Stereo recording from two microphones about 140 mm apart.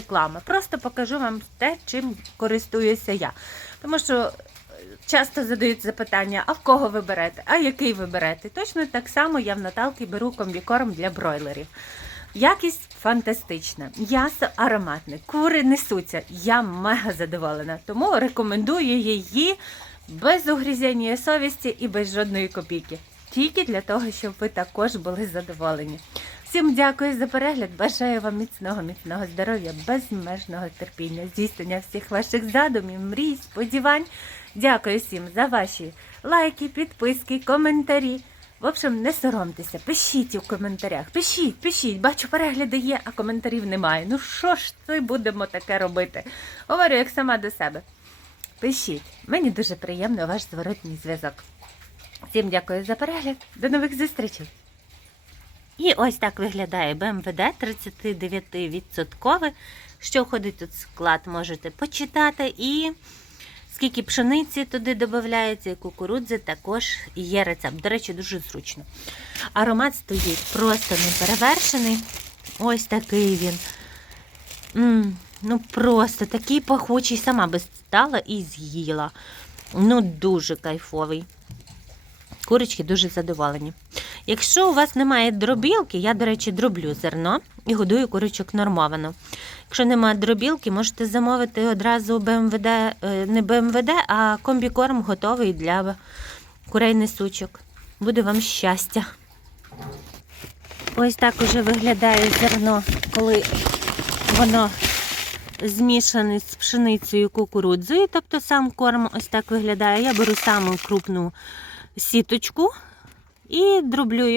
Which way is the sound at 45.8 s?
20° left (ahead or behind).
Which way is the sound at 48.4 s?
20° left (ahead or behind).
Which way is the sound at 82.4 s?
Centre (ahead or behind).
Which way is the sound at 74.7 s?
Centre (ahead or behind).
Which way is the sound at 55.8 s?
10° right (ahead or behind).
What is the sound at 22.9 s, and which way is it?
A woman's voice, 20° left (ahead or behind).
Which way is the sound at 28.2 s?
10° left (ahead or behind).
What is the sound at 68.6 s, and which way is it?
Speech, 5° left (ahead or behind).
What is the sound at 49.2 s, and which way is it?
Speech, 20° left (ahead or behind).